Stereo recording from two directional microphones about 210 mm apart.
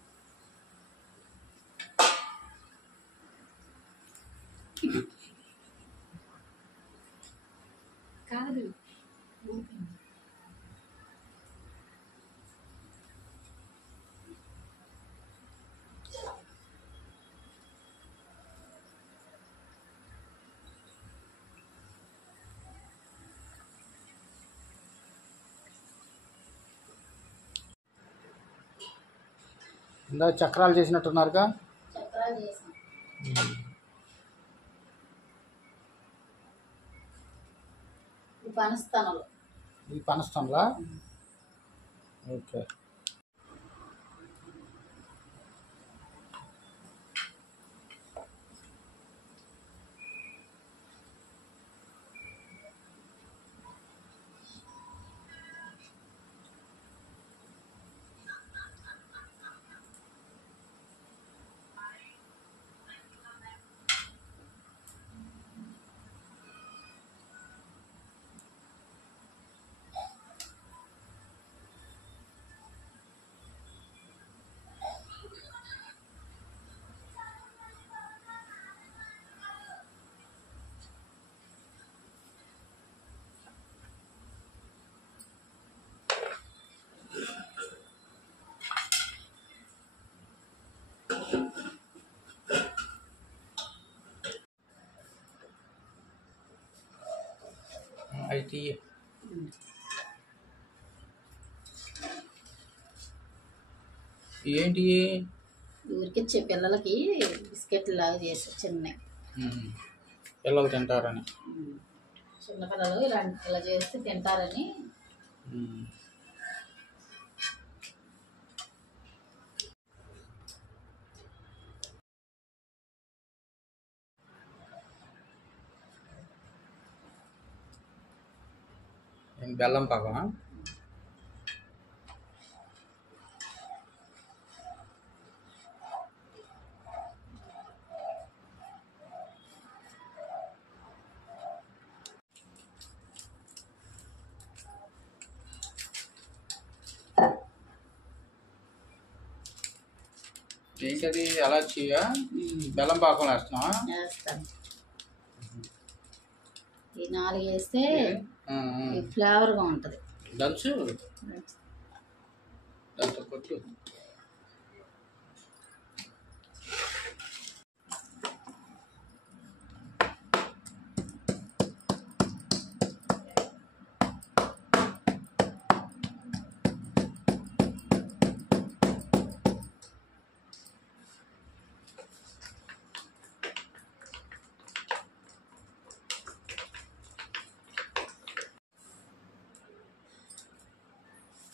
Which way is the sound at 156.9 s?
20° right (ahead or behind).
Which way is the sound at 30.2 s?
10° left (ahead or behind).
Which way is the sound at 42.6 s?
10° left (ahead or behind).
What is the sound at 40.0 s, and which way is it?
Speech, 10° left (ahead or behind).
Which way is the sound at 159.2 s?
35° right (ahead or behind).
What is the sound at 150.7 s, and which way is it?
Speech, centre (ahead or behind).